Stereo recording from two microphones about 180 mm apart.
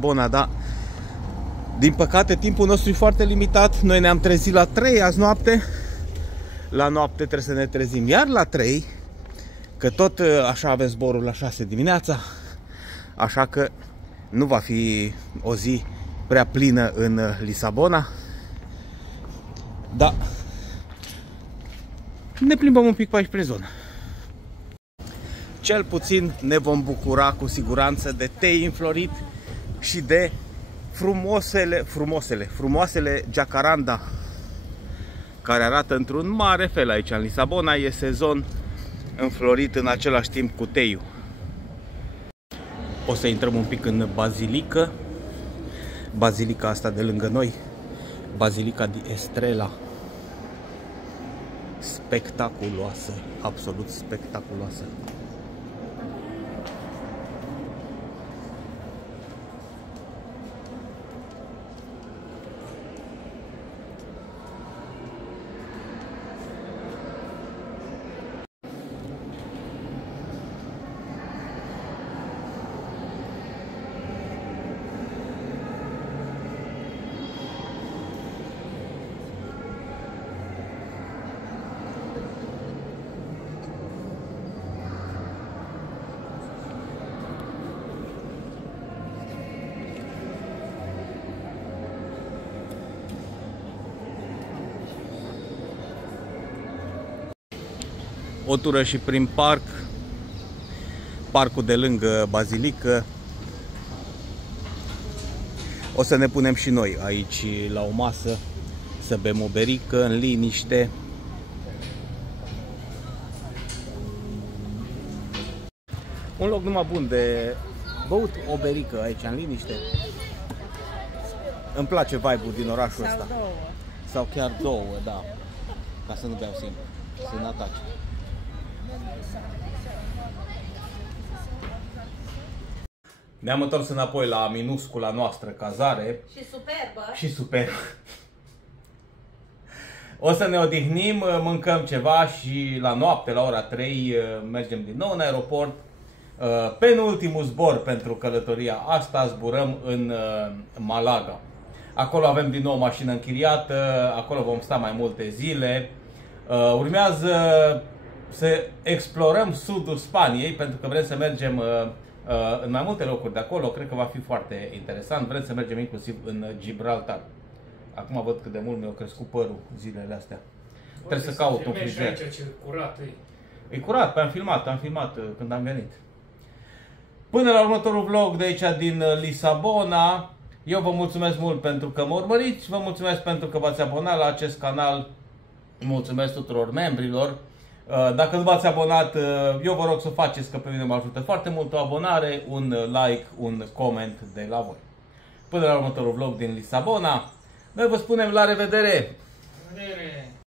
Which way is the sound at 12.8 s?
20° right (ahead or behind).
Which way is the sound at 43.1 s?
5° right (ahead or behind).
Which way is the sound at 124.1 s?
25° right (ahead or behind).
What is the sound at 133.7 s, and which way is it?
Speech, 10° right (ahead or behind).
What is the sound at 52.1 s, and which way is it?
A man's voice, 30° right (ahead or behind).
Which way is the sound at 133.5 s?
10° right (ahead or behind).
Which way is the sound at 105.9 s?
20° right (ahead or behind).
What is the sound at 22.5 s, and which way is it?
Speech, 5° right (ahead or behind).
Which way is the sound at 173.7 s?
5° right (ahead or behind).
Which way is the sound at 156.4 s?
10° right (ahead or behind).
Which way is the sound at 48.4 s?
30° right (ahead or behind).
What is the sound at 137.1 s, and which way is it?
Speech, 10° right (ahead or behind).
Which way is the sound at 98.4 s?
10° right (ahead or behind).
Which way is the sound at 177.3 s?
10° right (ahead or behind).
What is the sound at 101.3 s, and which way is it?
A man's voice, 10° right (ahead or behind).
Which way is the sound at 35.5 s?
10° right (ahead or behind).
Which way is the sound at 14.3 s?
20° right (ahead or behind).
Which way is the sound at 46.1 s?
15° right (ahead or behind).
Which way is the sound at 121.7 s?
15° right (ahead or behind).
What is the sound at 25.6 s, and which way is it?
Speech, 35° right (ahead or behind).